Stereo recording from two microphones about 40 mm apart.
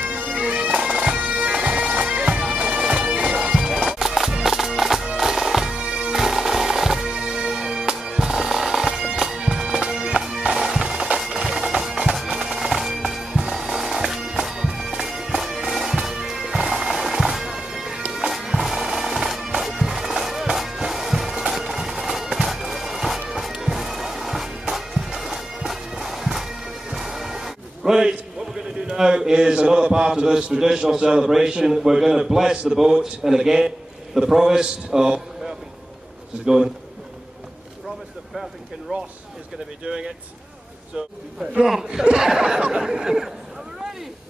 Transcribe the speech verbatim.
Right, what we're going to do now is another part of this traditional celebration. We're going to bless the boat, and again, the provost of is going. The provost of Perth and Kinross is going to be doing it. So. Drunk.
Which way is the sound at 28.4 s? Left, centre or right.
Centre.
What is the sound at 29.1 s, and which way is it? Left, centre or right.
A man's voice, right.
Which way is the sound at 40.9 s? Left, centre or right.
Right.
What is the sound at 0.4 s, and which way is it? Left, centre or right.
Bagpipes, right.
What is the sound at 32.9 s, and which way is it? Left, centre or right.
A man's voice, right.